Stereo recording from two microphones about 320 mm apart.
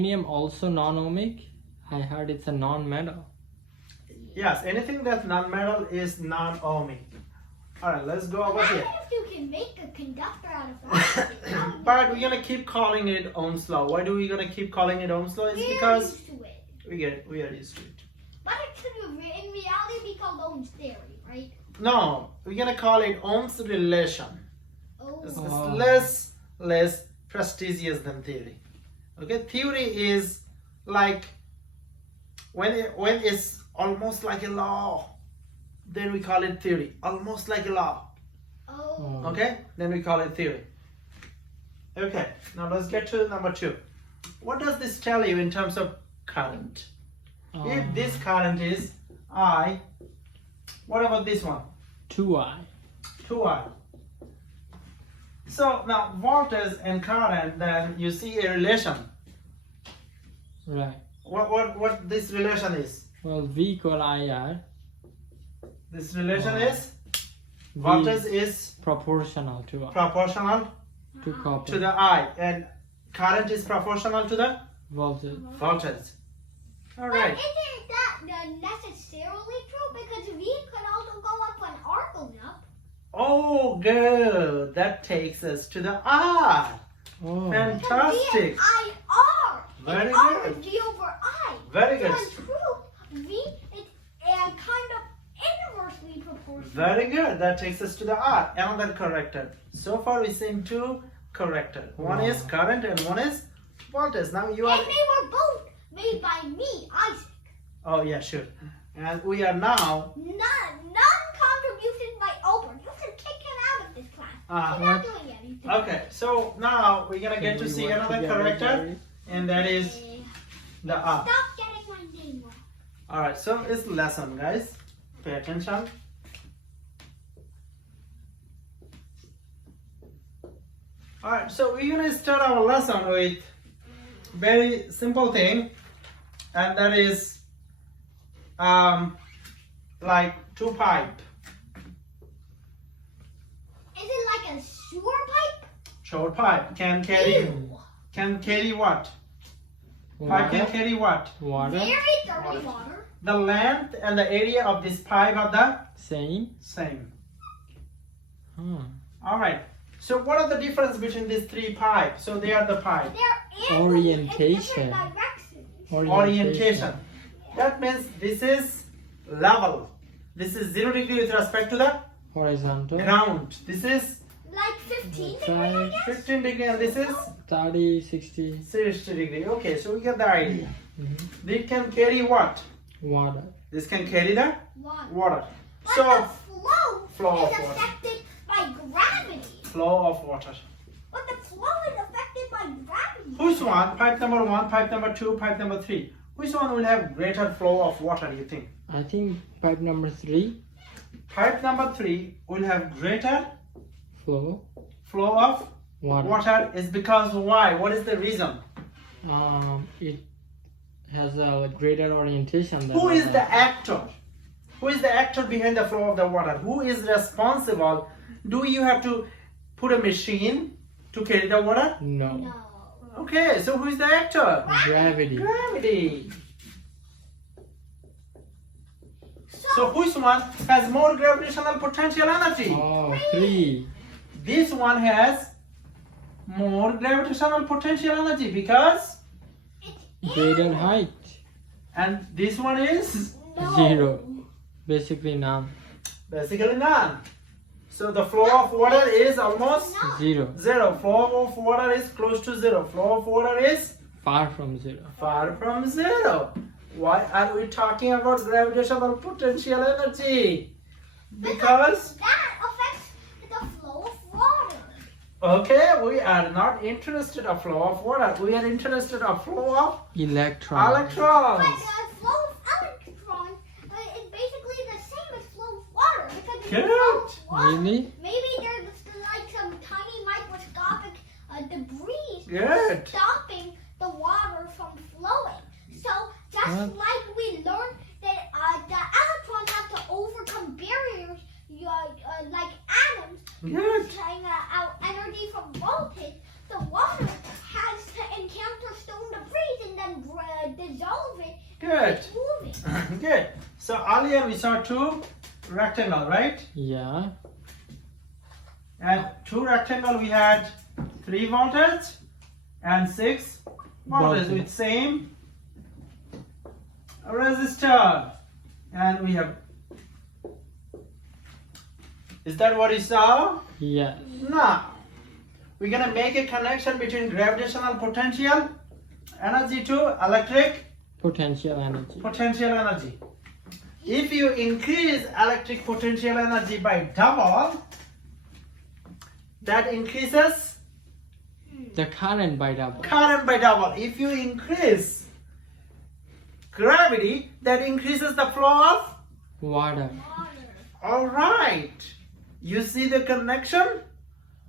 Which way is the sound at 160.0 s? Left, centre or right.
Centre.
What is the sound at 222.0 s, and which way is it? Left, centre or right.
Speech, right.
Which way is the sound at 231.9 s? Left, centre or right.
Centre.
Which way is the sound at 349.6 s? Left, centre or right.
Centre.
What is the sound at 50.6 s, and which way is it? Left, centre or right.
Speech, centre.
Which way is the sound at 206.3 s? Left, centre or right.
Centre.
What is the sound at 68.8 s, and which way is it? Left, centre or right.
Speech, right.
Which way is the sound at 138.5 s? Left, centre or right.
Centre.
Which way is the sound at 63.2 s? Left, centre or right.
Right.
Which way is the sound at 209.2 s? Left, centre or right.
Right.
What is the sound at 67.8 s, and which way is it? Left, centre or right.
Speech, centre.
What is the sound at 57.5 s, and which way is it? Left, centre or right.
Speech, centre.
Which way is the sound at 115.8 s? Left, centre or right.
Centre.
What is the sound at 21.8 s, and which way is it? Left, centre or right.
A man's voice, centre.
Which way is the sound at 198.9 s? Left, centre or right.
Right.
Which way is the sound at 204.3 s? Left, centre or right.
Right.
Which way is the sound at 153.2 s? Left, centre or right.
Centre.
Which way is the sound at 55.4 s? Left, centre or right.
Centre.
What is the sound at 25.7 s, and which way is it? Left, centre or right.
A man's voice, centre.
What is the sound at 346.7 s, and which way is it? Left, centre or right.
A man's voice, centre.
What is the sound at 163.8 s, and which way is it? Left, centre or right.
Speech, right.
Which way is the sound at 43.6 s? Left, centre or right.
Centre.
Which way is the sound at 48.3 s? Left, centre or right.
Centre.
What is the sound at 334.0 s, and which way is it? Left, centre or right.
A man's voice, centre.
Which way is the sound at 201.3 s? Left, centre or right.
Centre.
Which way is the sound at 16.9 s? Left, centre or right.
Centre.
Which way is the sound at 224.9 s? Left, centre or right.
Right.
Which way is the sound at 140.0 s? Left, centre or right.
Centre.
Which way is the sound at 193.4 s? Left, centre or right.
Centre.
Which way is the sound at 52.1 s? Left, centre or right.
Right.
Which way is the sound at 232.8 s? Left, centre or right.
Right.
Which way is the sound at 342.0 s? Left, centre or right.
Centre.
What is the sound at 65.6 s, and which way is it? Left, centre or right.
Speech, centre.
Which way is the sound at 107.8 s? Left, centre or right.
Centre.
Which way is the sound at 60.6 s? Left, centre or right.
Right.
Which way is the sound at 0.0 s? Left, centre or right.
Centre.